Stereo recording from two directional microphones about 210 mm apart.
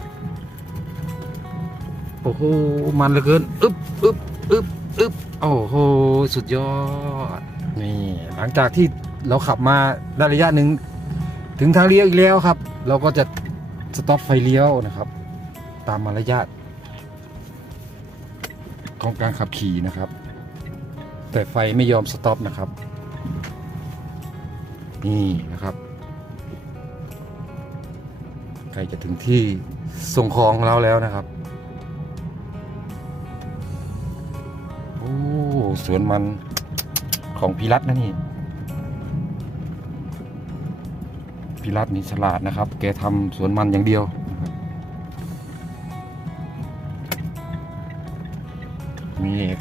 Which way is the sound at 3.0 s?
10° right (ahead or behind).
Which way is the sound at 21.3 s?
30° right (ahead or behind).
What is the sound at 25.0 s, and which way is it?
Speech, 10° right (ahead or behind).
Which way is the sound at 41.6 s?
Centre (ahead or behind).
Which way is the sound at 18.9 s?
35° right (ahead or behind).